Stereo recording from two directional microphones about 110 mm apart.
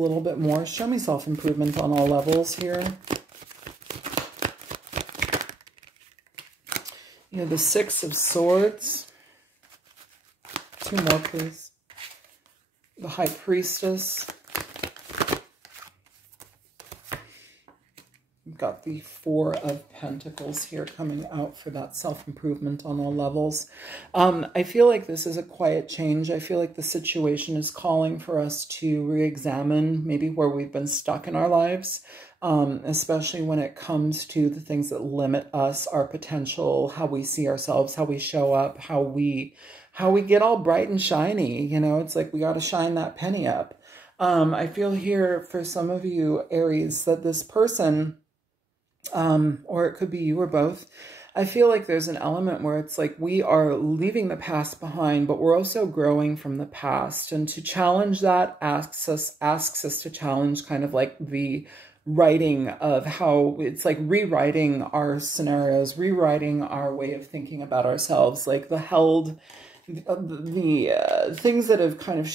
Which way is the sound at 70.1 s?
30° right (ahead or behind).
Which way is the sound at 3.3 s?
90° right.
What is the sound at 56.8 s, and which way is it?
Speech, 15° right (ahead or behind).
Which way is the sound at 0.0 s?
35° right (ahead or behind).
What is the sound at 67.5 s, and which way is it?
Speech, 45° right (ahead or behind).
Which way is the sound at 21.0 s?
40° right (ahead or behind).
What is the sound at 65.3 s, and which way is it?
Speech, 40° right (ahead or behind).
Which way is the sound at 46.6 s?
30° right (ahead or behind).